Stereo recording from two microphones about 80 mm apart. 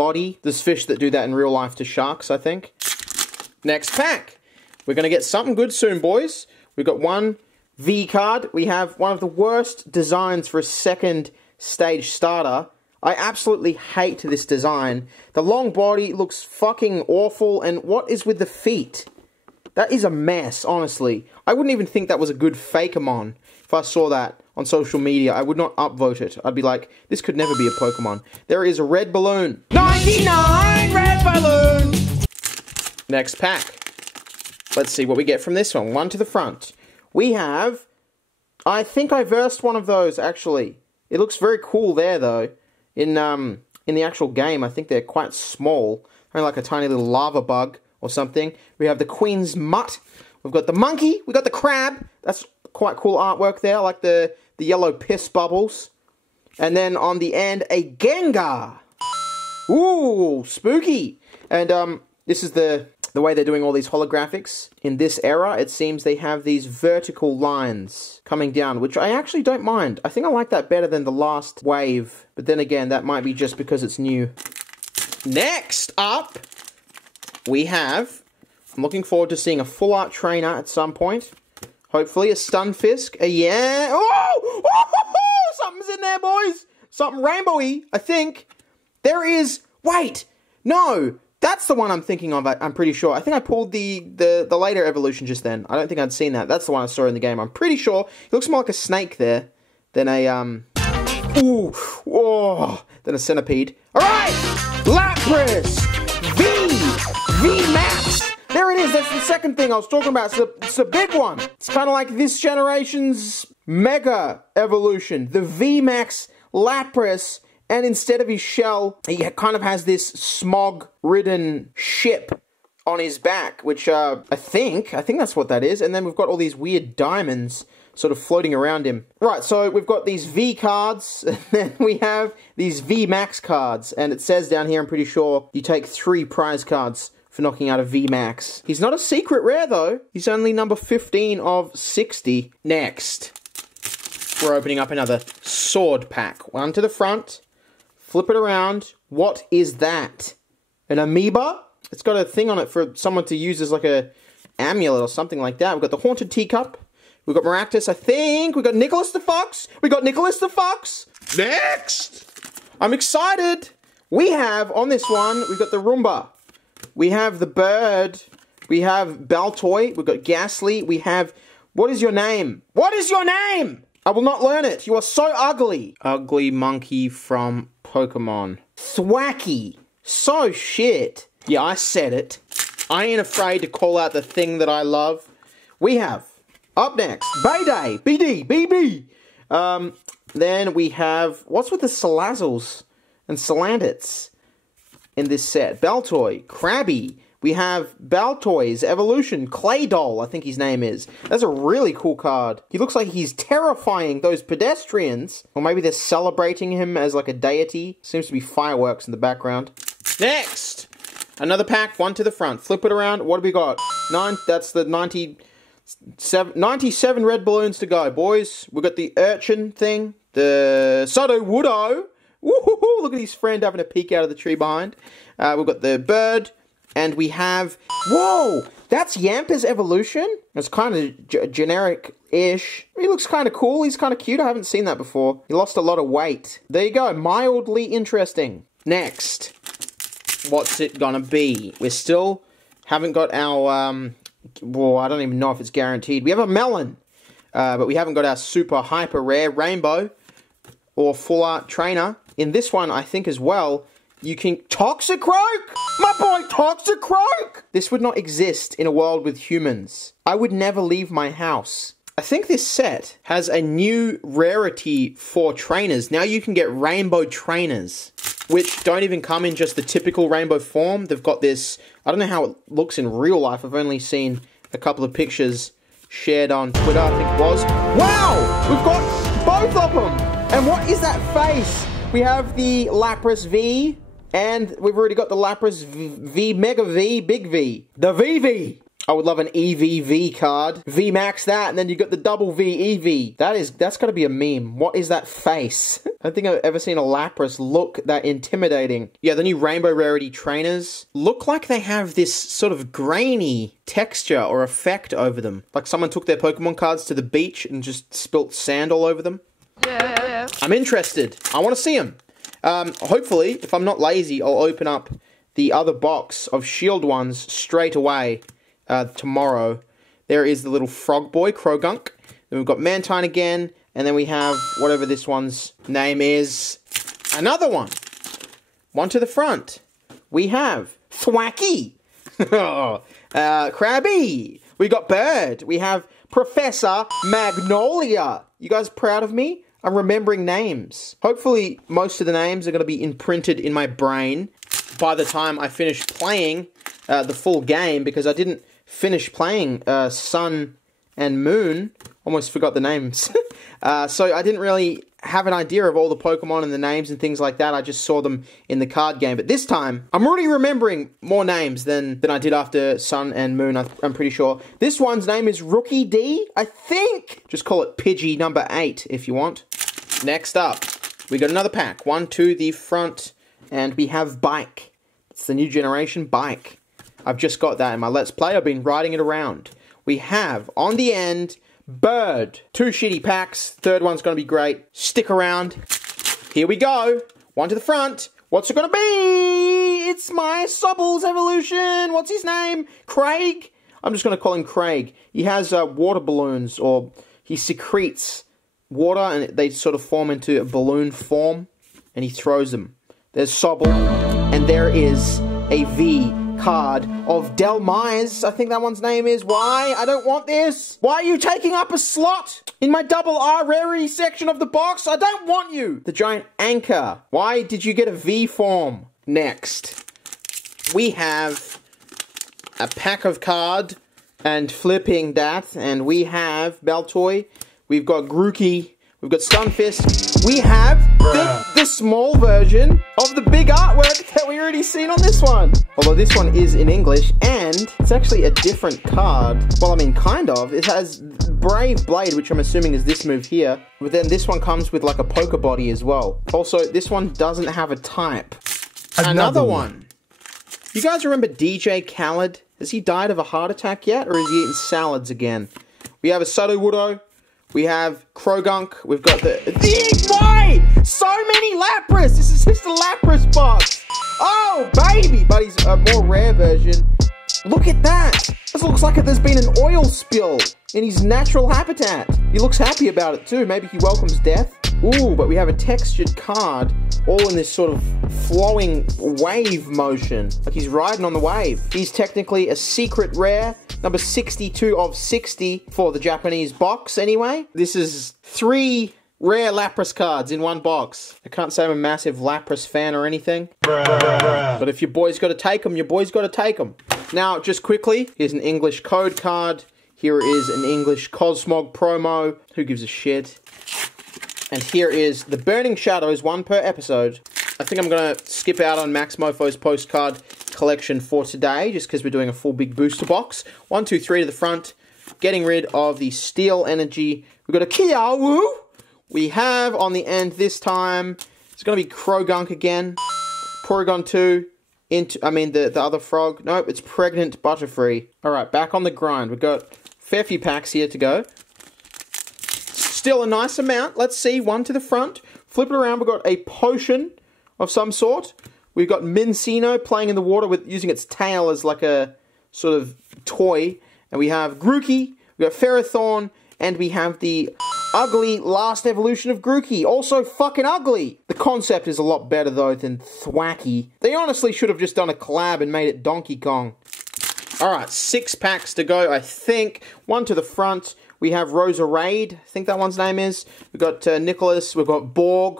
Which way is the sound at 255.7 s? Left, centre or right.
Centre.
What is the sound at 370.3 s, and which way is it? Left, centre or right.
Speech, centre.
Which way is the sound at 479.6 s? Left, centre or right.
Centre.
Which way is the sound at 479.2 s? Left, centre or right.
Left.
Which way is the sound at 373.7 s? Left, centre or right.
Centre.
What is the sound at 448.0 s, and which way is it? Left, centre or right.
Speech, centre.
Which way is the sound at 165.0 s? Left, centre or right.
Centre.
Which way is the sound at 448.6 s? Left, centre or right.
Centre.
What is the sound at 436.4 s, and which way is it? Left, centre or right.
Speech, centre.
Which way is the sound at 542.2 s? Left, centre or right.
Centre.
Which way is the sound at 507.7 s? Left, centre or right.
Centre.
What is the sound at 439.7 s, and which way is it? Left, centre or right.
Music, centre.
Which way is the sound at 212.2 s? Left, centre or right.
Centre.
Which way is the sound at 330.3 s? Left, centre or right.
Centre.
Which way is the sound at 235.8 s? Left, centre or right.
Centre.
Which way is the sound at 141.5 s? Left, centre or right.
Centre.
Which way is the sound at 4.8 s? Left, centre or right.
Centre.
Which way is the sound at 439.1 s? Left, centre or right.
Centre.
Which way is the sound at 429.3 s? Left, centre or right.
Centre.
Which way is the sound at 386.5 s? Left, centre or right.
Centre.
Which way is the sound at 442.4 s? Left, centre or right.
Left.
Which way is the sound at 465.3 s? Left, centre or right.
Centre.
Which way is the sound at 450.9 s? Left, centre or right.
Centre.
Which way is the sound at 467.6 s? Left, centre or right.
Centre.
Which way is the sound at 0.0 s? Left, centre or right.
Centre.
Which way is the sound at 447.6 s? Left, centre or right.
Centre.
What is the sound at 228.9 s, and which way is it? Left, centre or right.
Speech, centre.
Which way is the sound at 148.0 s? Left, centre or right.
Centre.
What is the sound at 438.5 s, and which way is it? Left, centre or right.
Music, centre.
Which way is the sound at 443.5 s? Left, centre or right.
Centre.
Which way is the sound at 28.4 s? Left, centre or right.
Centre.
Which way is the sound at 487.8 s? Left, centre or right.
Centre.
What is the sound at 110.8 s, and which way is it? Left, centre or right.
Speech, left.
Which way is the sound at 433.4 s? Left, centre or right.
Centre.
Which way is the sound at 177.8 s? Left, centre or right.
Centre.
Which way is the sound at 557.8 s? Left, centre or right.
Centre.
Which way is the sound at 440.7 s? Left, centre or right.
Centre.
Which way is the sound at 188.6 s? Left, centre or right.
Centre.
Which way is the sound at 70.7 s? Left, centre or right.
Centre.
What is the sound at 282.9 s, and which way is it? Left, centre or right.
Speech, centre.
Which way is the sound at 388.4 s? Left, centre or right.
Centre.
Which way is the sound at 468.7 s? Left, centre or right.
Centre.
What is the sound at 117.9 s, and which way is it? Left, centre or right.
Speech, centre.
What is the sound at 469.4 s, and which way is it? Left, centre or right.
Speech, centre.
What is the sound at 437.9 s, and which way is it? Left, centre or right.
Speech, centre.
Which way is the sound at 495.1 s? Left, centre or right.
Centre.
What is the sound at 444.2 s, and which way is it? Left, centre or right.
Speech, centre.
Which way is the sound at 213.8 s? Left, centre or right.
Centre.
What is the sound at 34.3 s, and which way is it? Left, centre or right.
Speech, centre.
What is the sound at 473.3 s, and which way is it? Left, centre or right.
Speech, centre.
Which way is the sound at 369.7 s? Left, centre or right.
Centre.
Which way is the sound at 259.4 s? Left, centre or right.
Centre.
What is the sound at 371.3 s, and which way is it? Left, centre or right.
Speech, centre.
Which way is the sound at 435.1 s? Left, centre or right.
Centre.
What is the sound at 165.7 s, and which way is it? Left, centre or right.
Speech, centre.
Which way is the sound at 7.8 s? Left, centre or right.
Centre.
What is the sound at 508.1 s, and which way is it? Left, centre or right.
Speech, centre.